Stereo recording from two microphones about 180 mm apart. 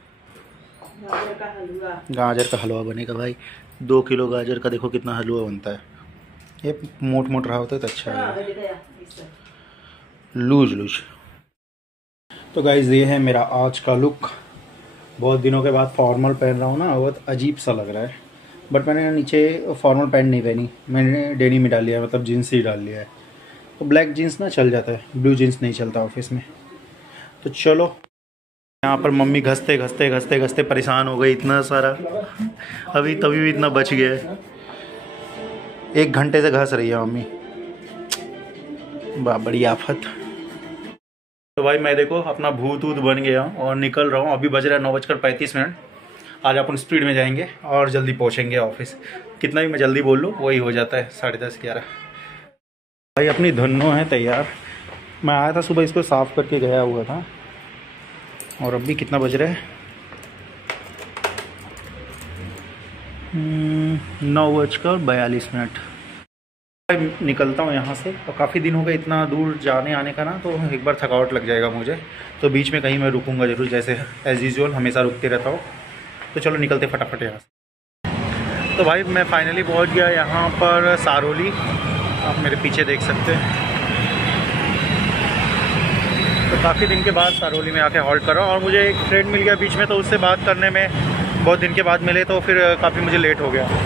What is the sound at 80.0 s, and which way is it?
Speech, 15° left (ahead or behind).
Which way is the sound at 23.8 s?
45° left (ahead or behind).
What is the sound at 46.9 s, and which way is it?
A man's voice, centre (ahead or behind).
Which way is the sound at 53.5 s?
25° left (ahead or behind).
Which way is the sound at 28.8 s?
Centre (ahead or behind).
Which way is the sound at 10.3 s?
5° left (ahead or behind).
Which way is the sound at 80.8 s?
Centre (ahead or behind).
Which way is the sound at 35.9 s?
5° left (ahead or behind).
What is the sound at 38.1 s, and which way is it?
Music, 5° left (ahead or behind).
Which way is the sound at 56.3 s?
25° left (ahead or behind).